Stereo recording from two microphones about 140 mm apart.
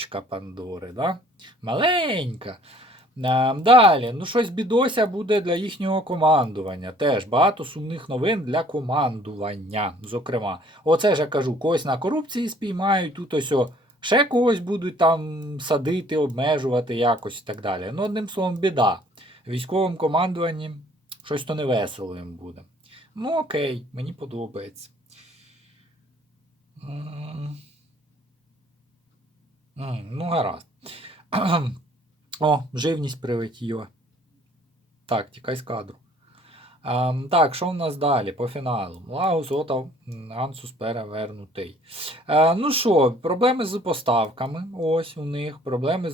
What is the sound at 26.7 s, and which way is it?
Speech, 45° right (ahead or behind).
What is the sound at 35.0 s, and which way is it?
Speech, 40° right (ahead or behind).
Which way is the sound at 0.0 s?
40° right (ahead or behind).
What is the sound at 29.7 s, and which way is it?
Speech, 45° right (ahead or behind).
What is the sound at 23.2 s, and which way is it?
Speech, 35° right (ahead or behind).